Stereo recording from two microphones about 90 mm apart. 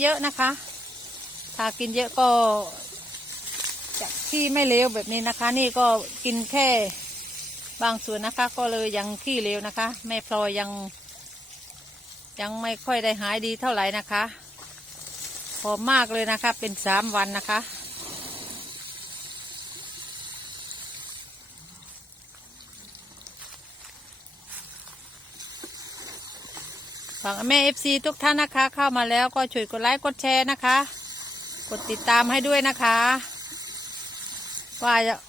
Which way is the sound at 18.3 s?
85° right.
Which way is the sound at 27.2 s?
5° right (ahead or behind).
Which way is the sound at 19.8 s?
60° right (ahead or behind).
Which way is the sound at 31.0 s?
50° right (ahead or behind).